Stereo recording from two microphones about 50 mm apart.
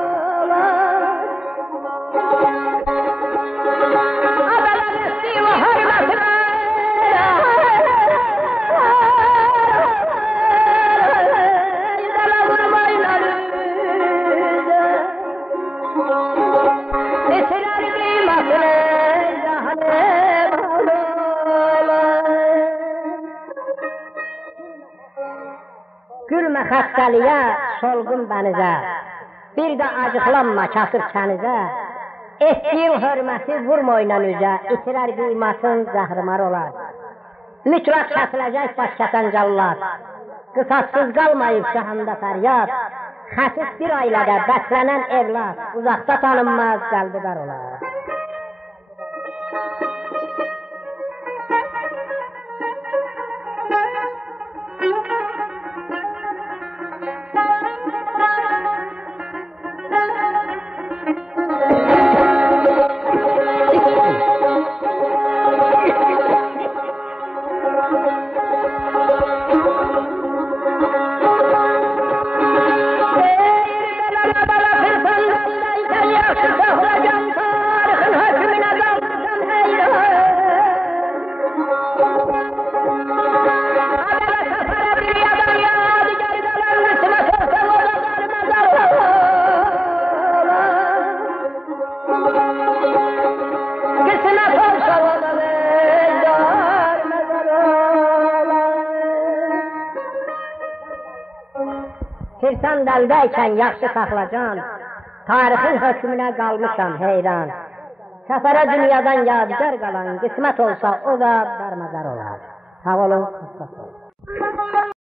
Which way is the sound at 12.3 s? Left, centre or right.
Right.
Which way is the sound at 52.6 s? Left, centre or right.
Centre.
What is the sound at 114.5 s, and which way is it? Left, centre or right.
Gargling, centre.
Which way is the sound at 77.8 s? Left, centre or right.
Centre.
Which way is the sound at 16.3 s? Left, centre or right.
Centre.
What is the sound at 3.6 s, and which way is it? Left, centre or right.
Music, centre.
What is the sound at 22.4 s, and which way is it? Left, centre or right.
Music, centre.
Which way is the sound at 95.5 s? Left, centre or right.
Right.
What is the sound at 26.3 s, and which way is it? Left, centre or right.
Speech, centre.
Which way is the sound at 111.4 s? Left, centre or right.
Centre.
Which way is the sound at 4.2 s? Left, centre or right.
Centre.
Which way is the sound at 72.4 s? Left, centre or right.
Right.